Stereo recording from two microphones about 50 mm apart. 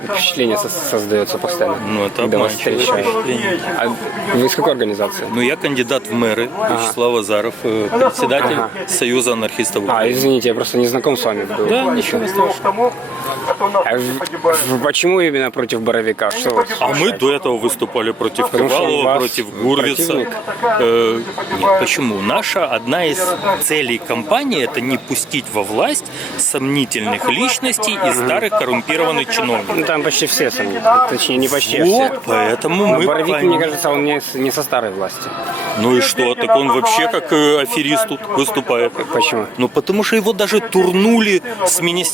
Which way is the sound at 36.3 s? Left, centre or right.
Centre.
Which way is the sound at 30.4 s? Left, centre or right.
Left.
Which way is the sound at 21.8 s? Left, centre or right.
Centre.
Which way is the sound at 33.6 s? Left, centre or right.
Left.